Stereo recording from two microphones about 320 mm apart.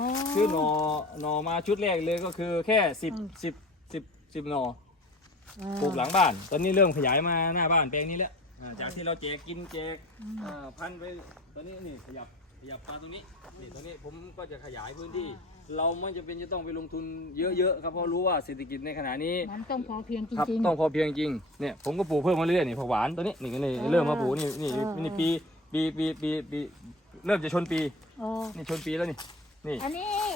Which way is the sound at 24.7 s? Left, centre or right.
Centre.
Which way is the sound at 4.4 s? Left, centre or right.
Centre.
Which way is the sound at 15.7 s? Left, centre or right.
Left.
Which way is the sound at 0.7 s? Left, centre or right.
Centre.